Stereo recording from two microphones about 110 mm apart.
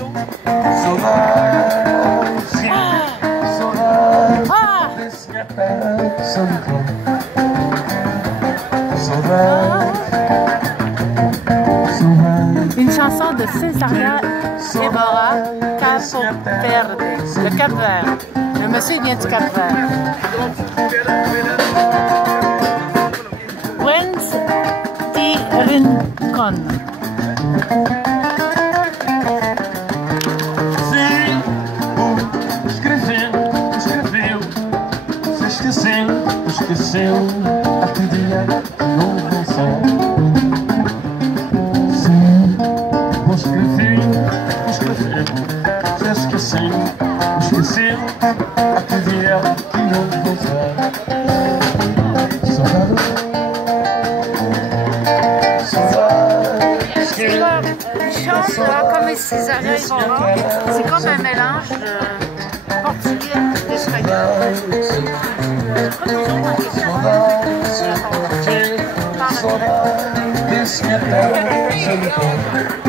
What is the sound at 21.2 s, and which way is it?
Music, 5° left (ahead or behind).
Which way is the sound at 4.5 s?
55° left (ahead or behind).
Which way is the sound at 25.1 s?
55° left (ahead or behind).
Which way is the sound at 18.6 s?
40° left (ahead or behind).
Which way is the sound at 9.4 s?
35° left (ahead or behind).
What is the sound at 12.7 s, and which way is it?
Music, 35° left (ahead or behind).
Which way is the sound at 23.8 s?
50° left (ahead or behind).